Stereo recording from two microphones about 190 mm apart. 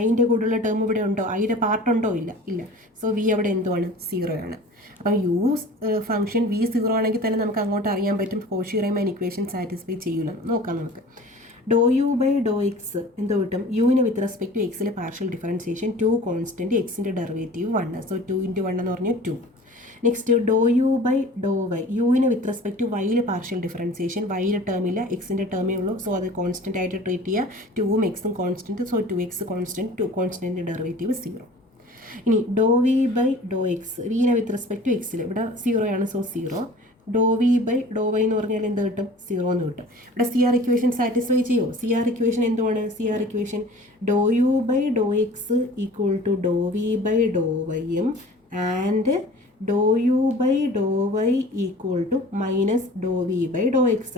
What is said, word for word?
ഐൻ്റെ കൂടെയുള്ള ടേം ഇവിടെ ഉണ്ടോ? ഐയുടെ പാർട്ടുണ്ടോ? ഇല്ല ഇല്ല സോ വി അവിടെ എന്തുവാണ്? സീറോ ആണ്. അപ്പം യു ഫംഗ്ഷൻ വി സീറോ ആണെങ്കിൽ തന്നെ നമുക്ക് അങ്ങോട്ട് അറിയാൻ പറ്റും കോഷി റീമാൻ ഇക്വേഷൻ സാറ്റിസ്ഫൈ ചെയ്യൂല. നോക്കാം നമുക്ക്. ഡോ യു ബൈ ഡോ എക്സ് എന്തോ കിട്ടും? യുവിന് with respect to എക്സിലെ partial differentiation to constant, എക്സിൻ്റെ derivative one. So two into one എന്ന് പറഞ്ഞാൽ to. Next Dr U by Dr Y, യുവിന് with respect to വൈയിൽ partial differentiation, വൈയുടെ ടേമില്ല എക്സിൻ്റെ ടേമേ ഉള്ളൂ. സോ അത് കോൺസ്റ്റൻ്റ് ആയിട്ട് ട്രീറ്റ് ചെയ്യുക. ടുവും എക്സും constant. So to X constant, to കോൺസ്റ്റൻറ്റിൻ്റെ derivative zero. ഇനി ഡോ വി ബൈ ഡോ എക്സ്, വിനെ വിത്ത് റെസ്പെക്ട് ടു എക്സിൽ ഇവിടെ സീറോ ആണ്. So zero. Dr V by Dr Y എന്ന് പറഞ്ഞാൽ എന്ത് കിട്ടും? സീറോ എന്ന് കിട്ടും. ഇവിടെ സി ആർ ഇക്വേഷൻ സാറ്റിസ്ഫൈ ചെയ്യുമോ? സി ആർ ഇക്വേഷൻ എന്തുവാണ്? C R equation Dr U by Dr X equal to Dr V by Dr വൈയും and Dr U by Dr Y equal to minus Dr V by Dr X.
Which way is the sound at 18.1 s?
45° right (ahead or behind).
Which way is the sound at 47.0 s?
40° right (ahead or behind).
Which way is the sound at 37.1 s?
40° right (ahead or behind).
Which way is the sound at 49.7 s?
40° right (ahead or behind).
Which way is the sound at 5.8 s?
50° right (ahead or behind).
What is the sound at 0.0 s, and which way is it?
A woman's voice, 40° right (ahead or behind).